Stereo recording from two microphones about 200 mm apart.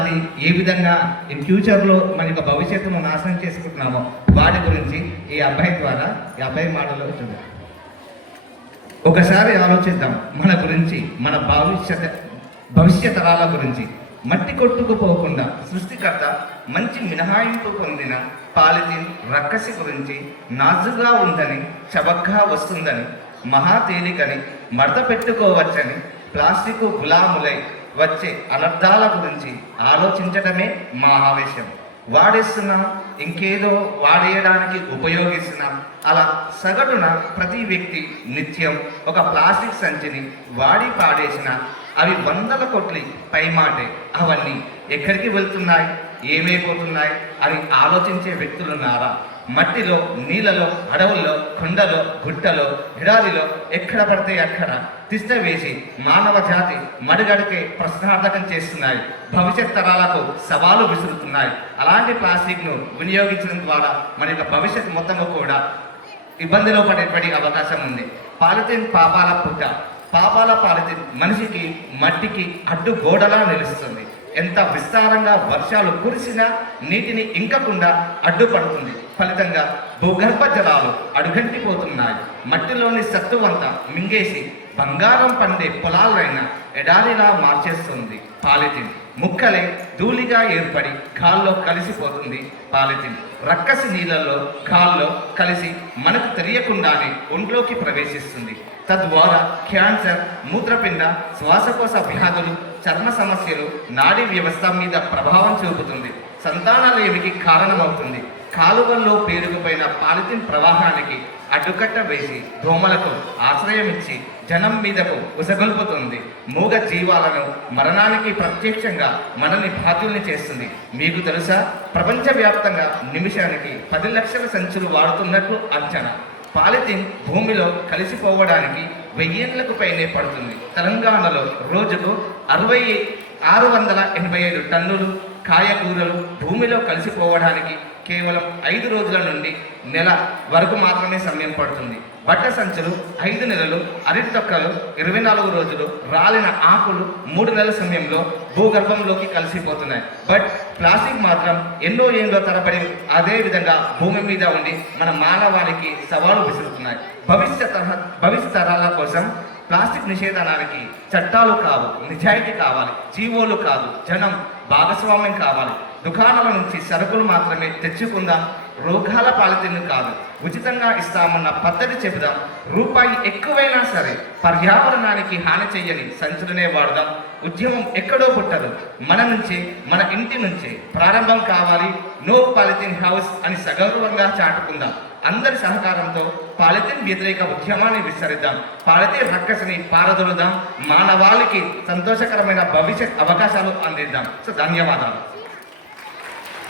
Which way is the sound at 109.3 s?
55° right (ahead or behind).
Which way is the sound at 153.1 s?
55° right (ahead or behind).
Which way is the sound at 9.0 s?
55° right (ahead or behind).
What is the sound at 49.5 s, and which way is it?
A man's voice, 55° right (ahead or behind).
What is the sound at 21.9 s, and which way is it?
A man's voice, 55° right (ahead or behind).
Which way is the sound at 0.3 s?
55° right (ahead or behind).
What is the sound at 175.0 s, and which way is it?
A man's voice, 55° right (ahead or behind).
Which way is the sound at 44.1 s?
55° right (ahead or behind).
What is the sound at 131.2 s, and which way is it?
A man's voice, 55° right (ahead or behind).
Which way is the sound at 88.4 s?
55° right (ahead or behind).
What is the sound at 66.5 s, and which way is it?
A man's voice, 55° right (ahead or behind).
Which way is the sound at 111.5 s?
60° right (ahead or behind).